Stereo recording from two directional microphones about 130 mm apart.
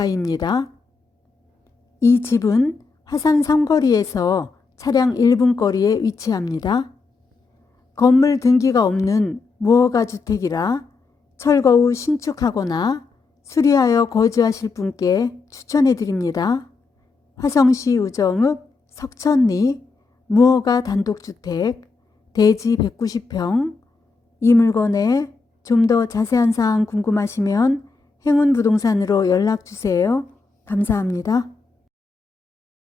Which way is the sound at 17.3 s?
25° left (ahead or behind).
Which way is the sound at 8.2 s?
25° left (ahead or behind).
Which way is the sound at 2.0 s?
20° left (ahead or behind).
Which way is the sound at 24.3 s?
20° left (ahead or behind).